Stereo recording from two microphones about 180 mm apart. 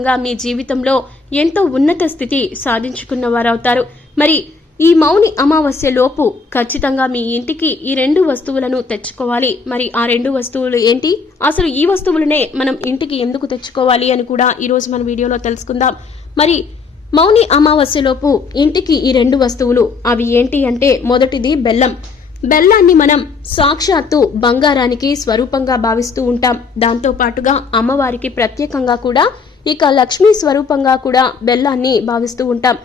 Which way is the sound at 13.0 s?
30° left (ahead or behind).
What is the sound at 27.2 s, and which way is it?
A woman's voice, 50° left (ahead or behind).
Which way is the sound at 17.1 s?
35° left (ahead or behind).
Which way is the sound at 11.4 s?
10° left (ahead or behind).